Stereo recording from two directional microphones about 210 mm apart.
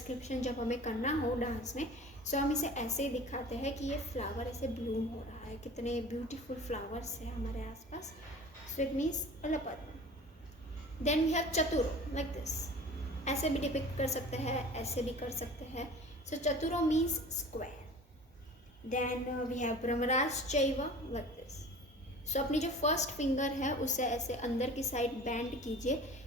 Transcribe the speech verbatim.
Description जब हमें करना हो डांस में, सो हम इसे ऐसे ही दिखाते हैं कि ये फ्लावर ऐसे ब्लूम हो रहा है, कितने ब्यूटीफुल फ्लावर्स है हमारे आसपास. So it means अलपद्म. Then we have चतुरो like this. ऐसे भी डिपिक्ट कर सकते हैं, ऐसे भी कर सकते हैं. सो चतुरो means square. Then we have भ्रमराज चैव लाइक दिस. सो अपनी जो फर्स्ट फिंगर है उसे ऐसे अंदर की साइड बैंड कीजिए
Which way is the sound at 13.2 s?
30° left (ahead or behind).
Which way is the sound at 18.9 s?
35° left (ahead or behind).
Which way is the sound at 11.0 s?
35° left (ahead or behind).